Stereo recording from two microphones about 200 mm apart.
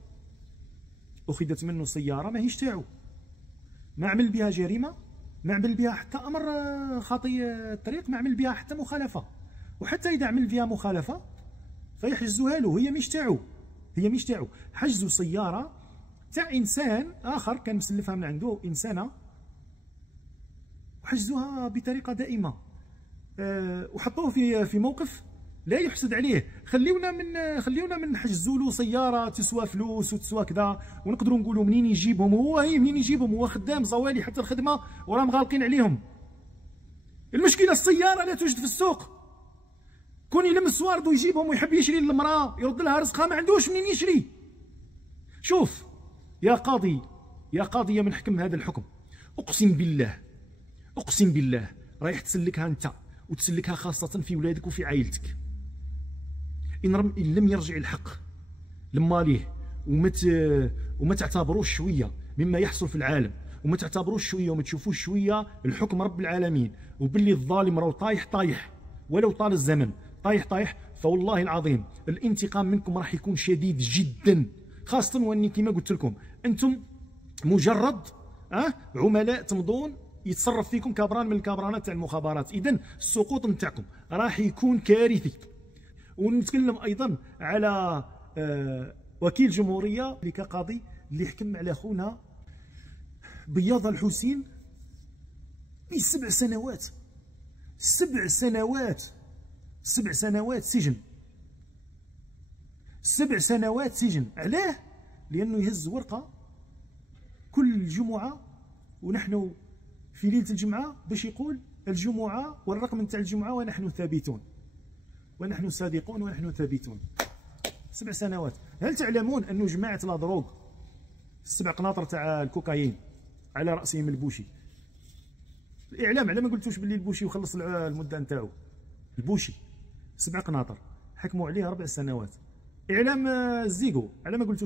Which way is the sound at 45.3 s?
10° right (ahead or behind).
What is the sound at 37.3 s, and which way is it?
Speech, 10° right (ahead or behind).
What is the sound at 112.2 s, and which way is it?
Speech, 15° right (ahead or behind).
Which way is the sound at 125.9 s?
15° right (ahead or behind).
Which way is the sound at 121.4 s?
20° right (ahead or behind).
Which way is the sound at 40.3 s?
10° right (ahead or behind).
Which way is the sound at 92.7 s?
15° right (ahead or behind).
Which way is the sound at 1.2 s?
10° right (ahead or behind).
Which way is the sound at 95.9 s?
15° right (ahead or behind).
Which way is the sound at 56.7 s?
5° right (ahead or behind).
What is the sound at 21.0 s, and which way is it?
A man's voice, 10° right (ahead or behind).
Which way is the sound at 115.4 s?
15° right (ahead or behind).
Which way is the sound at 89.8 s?
10° right (ahead or behind).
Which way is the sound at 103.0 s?
15° right (ahead or behind).